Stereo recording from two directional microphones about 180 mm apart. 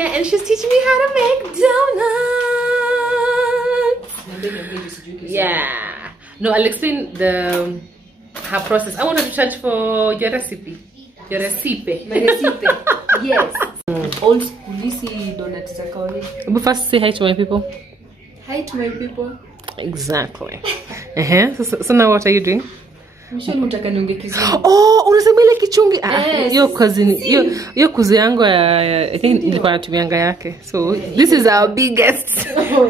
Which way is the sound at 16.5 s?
20° right (ahead or behind).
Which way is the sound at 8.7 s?
5° right (ahead or behind).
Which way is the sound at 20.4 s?
15° right (ahead or behind).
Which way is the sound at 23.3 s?
30° right (ahead or behind).